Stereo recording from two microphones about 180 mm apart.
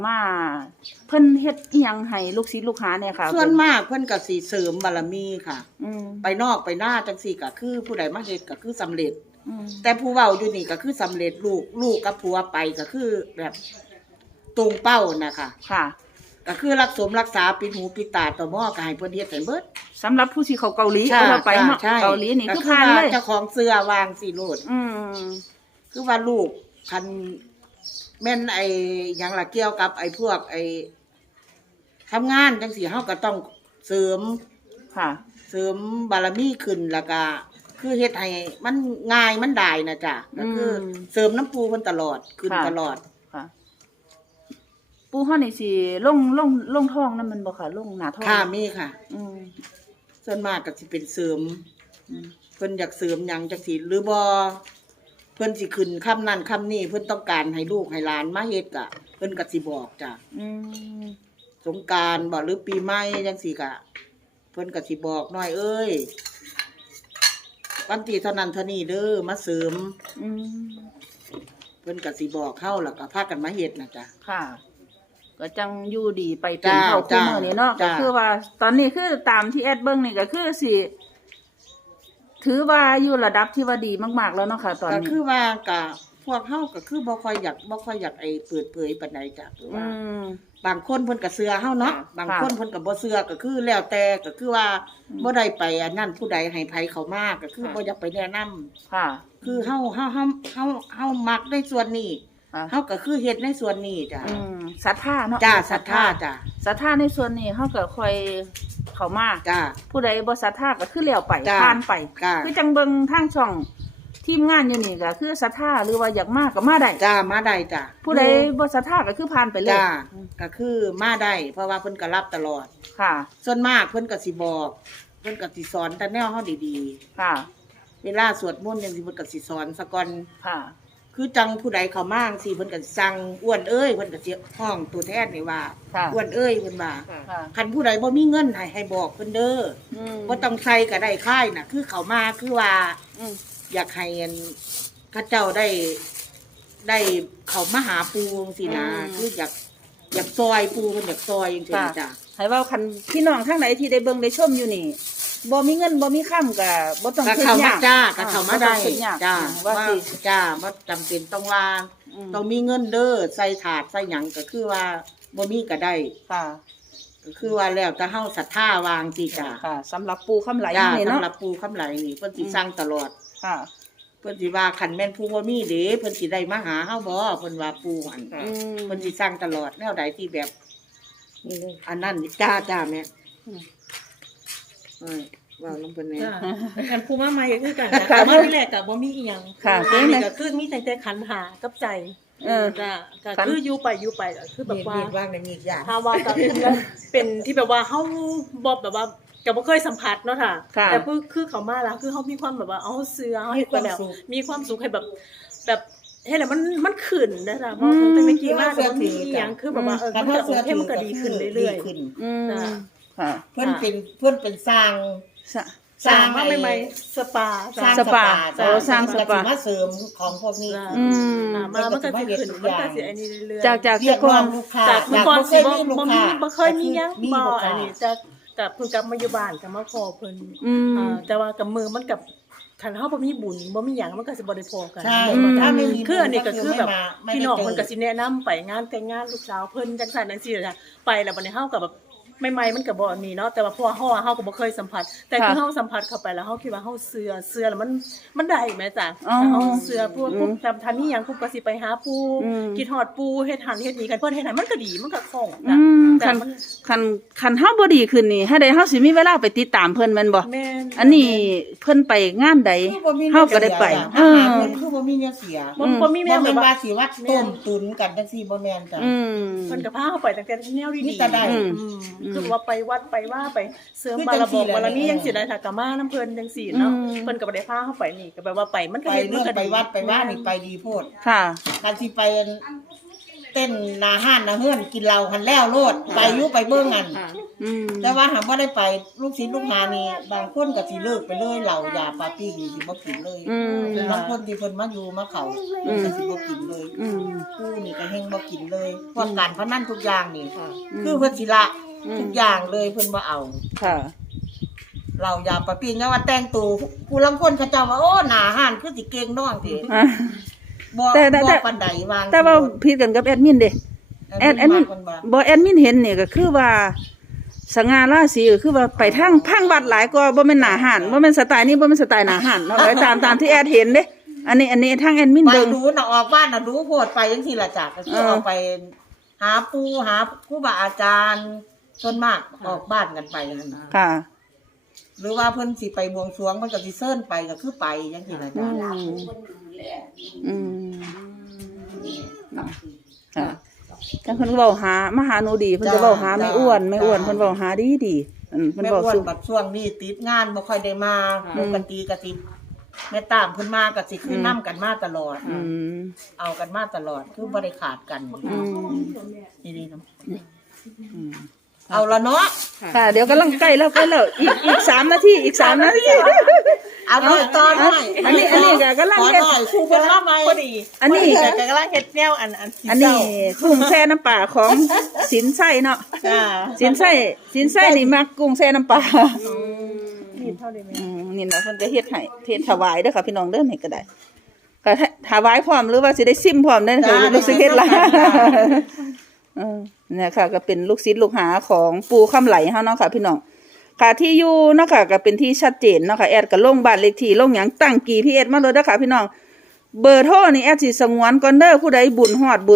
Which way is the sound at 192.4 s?
15° right (ahead or behind).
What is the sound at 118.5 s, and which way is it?
Speech, 15° left (ahead or behind).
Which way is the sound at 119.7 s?
Centre (ahead or behind).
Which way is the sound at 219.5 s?
45° left (ahead or behind).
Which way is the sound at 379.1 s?
15° right (ahead or behind).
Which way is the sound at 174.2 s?
Centre (ahead or behind).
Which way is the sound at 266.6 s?
45° left (ahead or behind).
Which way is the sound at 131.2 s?
Centre (ahead or behind).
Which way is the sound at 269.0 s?
5° right (ahead or behind).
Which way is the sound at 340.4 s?
25° right (ahead or behind).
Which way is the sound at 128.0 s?
Centre (ahead or behind).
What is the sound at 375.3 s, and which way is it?
Speech, 10° right (ahead or behind).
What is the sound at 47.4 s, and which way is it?
A woman's voice, 10° left (ahead or behind).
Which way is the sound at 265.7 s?
5° right (ahead or behind).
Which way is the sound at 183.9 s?
50° left (ahead or behind).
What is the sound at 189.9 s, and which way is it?
Speech, 15° right (ahead or behind).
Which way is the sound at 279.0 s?
45° left (ahead or behind).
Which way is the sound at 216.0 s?
50° left (ahead or behind).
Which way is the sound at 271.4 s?
10° right (ahead or behind).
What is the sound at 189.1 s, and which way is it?
Speech, 25° right (ahead or behind).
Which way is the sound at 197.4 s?
5° left (ahead or behind).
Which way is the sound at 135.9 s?
10° right (ahead or behind).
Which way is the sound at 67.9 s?
Centre (ahead or behind).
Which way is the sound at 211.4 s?
10° right (ahead or behind).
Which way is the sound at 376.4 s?
25° right (ahead or behind).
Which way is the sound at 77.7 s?
Centre (ahead or behind).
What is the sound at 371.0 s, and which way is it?
Speech, 15° right (ahead or behind).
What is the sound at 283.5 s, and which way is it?
Speech, 40° left (ahead or behind).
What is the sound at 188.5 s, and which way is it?
Speech, 55° right (ahead or behind).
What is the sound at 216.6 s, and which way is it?
A woman's voice, 5° right (ahead or behind).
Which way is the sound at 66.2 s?
55° right (ahead or behind).